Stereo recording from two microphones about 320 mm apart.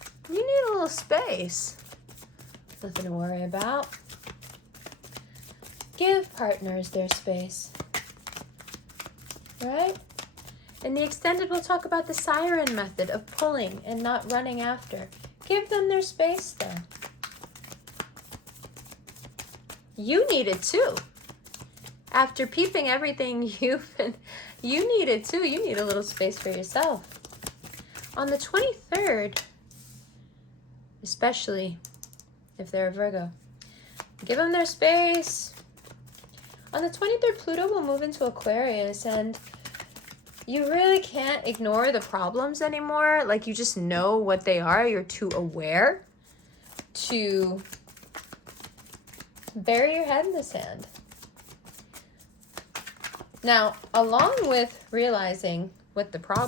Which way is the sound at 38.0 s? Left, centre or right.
Centre.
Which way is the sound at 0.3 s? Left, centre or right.
Centre.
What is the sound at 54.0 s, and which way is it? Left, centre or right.
A woman's voice, centre.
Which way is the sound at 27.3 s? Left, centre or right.
Centre.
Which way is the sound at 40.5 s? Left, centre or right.
Centre.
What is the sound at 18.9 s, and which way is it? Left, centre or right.
Shuffling cards, centre.